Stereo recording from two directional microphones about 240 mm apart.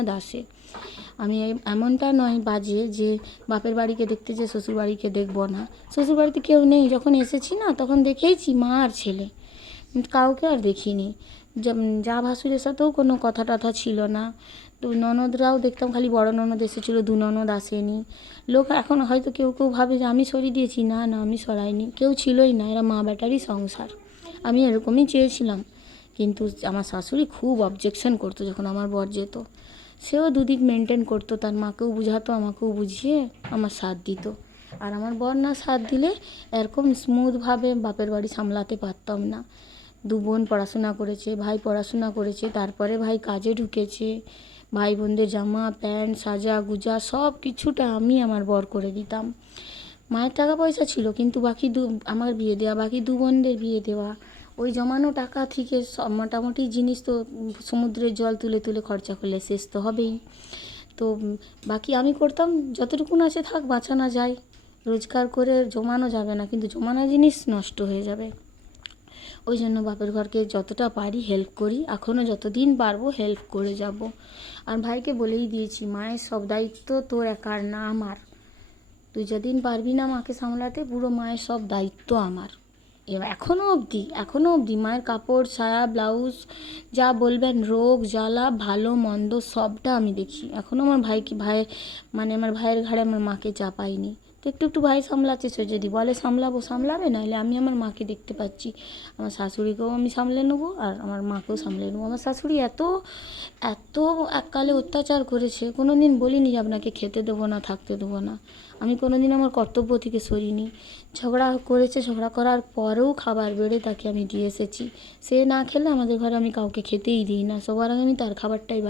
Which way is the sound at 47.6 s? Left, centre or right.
Left.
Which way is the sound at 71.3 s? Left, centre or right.
Left.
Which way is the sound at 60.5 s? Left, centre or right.
Centre.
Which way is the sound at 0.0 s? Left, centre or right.
Left.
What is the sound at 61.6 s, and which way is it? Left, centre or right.
A woman's voice, centre.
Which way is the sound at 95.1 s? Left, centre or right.
Centre.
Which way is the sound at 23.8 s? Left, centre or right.
Left.